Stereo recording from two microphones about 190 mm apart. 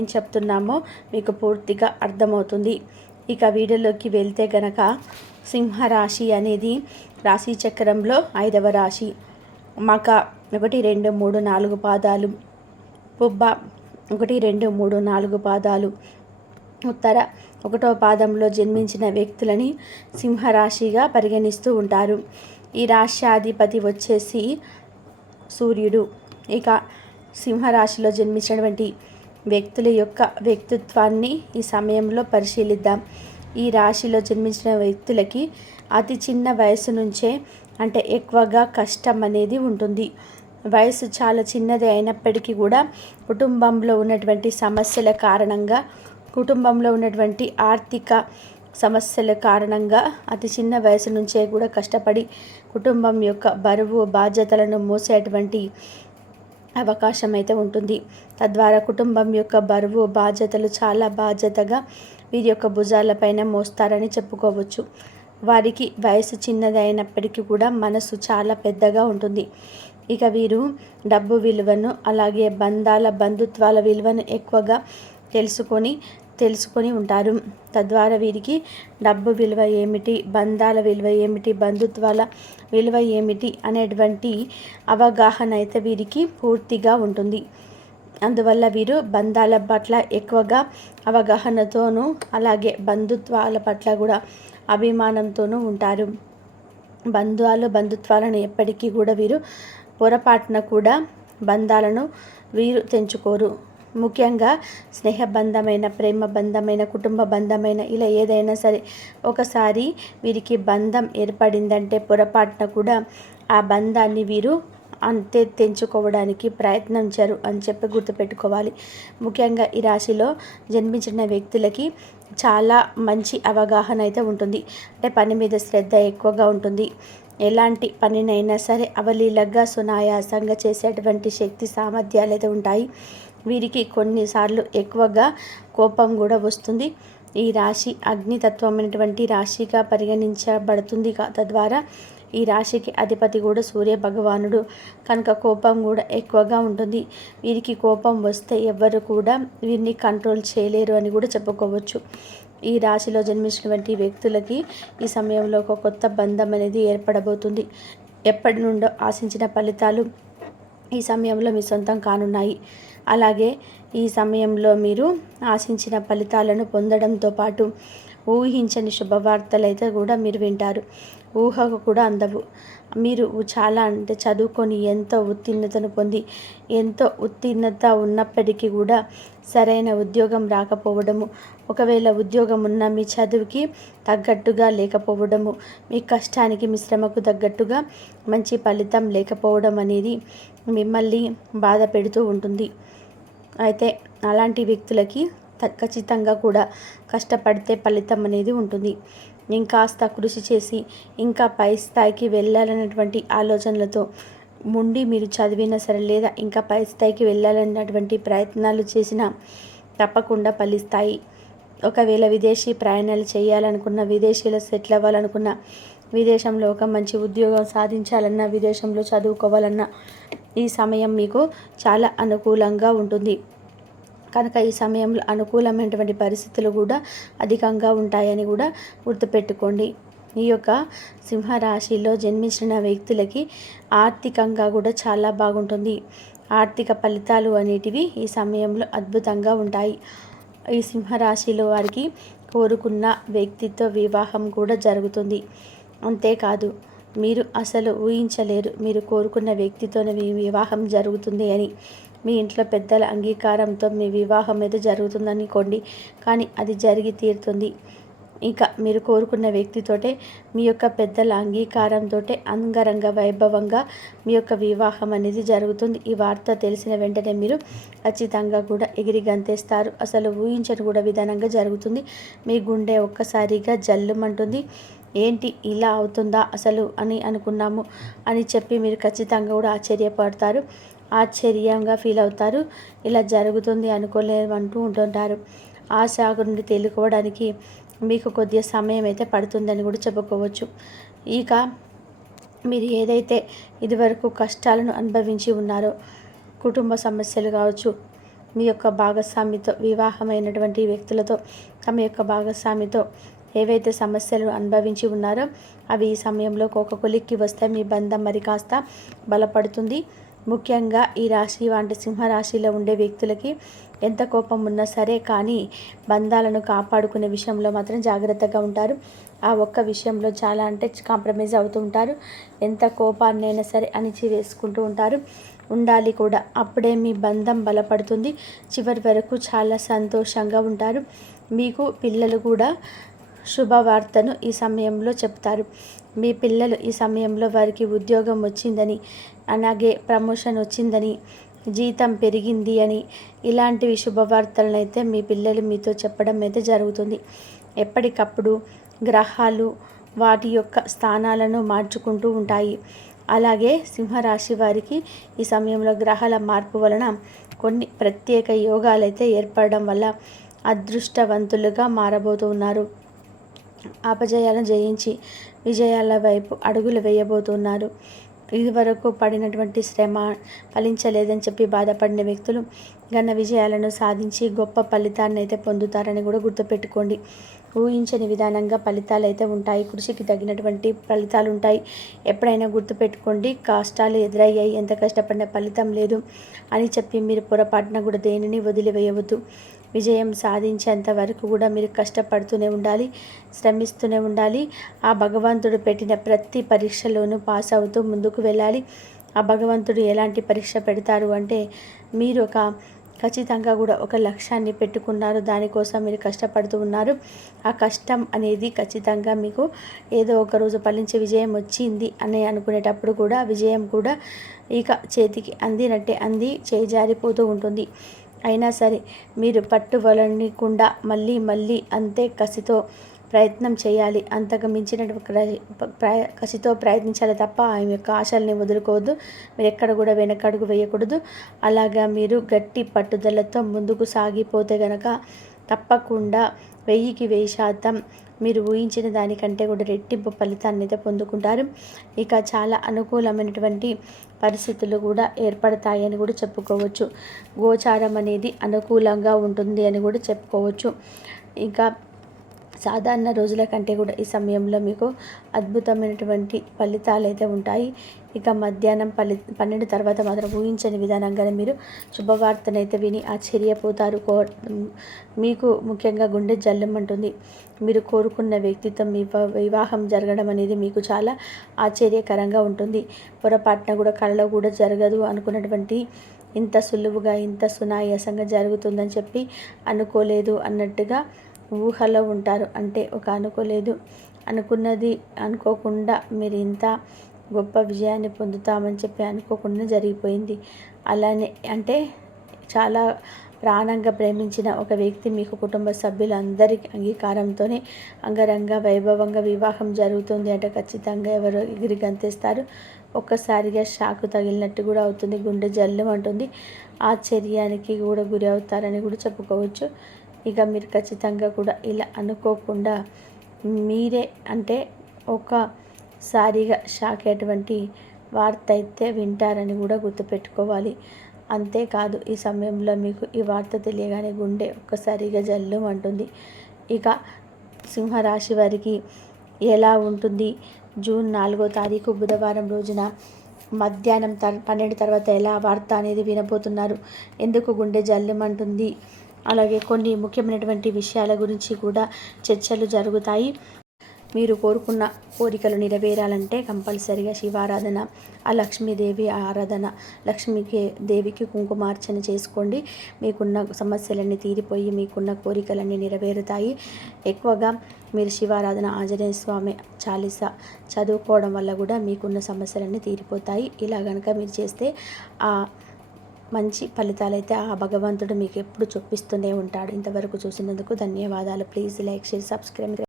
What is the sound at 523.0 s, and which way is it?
A woman's voice, 10° right (ahead or behind).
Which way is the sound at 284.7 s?
35° right (ahead or behind).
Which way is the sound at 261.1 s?
10° right (ahead or behind).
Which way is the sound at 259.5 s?
10° right (ahead or behind).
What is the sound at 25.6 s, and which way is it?
Speech, 50° right (ahead or behind).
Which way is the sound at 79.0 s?
55° right (ahead or behind).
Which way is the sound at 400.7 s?
55° right (ahead or behind).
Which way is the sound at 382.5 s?
40° right (ahead or behind).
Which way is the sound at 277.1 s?
50° right (ahead or behind).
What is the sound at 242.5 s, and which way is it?
Speech, 35° right (ahead or behind).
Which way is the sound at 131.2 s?
15° right (ahead or behind).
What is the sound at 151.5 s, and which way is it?
Speech, 40° right (ahead or behind).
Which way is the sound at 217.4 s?
35° right (ahead or behind).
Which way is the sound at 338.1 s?
40° right (ahead or behind).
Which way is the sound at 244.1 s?
50° right (ahead or behind).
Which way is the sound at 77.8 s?
15° right (ahead or behind).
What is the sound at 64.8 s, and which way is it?
Speech, 50° right (ahead or behind).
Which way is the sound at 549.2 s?
10° right (ahead or behind).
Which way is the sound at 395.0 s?
45° right (ahead or behind).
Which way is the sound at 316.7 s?
45° right (ahead or behind).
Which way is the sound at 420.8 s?
10° right (ahead or behind).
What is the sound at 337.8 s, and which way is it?
A woman's voice, 60° right (ahead or behind).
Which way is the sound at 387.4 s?
45° right (ahead or behind).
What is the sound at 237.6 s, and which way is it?
A woman's voice, 15° right (ahead or behind).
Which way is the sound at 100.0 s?
40° right (ahead or behind).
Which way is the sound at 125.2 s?
15° right (ahead or behind).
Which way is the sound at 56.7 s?
15° right (ahead or behind).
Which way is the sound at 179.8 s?
45° right (ahead or behind).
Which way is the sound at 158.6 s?
10° right (ahead or behind).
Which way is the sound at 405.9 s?
45° right (ahead or behind).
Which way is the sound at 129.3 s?
60° right (ahead or behind).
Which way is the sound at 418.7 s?
10° right (ahead or behind).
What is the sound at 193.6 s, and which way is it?
A woman's voice, 15° right (ahead or behind).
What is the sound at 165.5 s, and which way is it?
A woman's voice, 10° right (ahead or behind).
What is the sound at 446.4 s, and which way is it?
A woman's voice, 50° right (ahead or behind).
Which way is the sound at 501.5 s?
10° right (ahead or behind).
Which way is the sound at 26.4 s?
15° right (ahead or behind).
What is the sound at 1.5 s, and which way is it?
A woman's voice, 10° right (ahead or behind).